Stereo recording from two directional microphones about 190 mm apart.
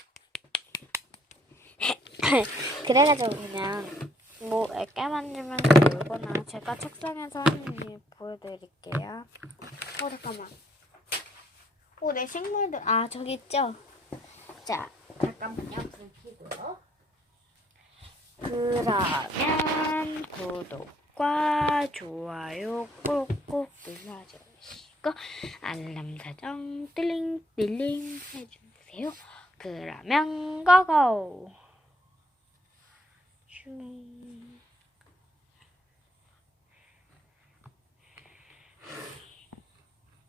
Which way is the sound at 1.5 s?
5° left (ahead or behind).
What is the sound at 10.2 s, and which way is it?
Speech, 50° left (ahead or behind).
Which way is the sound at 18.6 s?
25° right (ahead or behind).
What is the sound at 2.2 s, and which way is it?
Speech, 5° right (ahead or behind).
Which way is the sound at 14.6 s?
15° left (ahead or behind).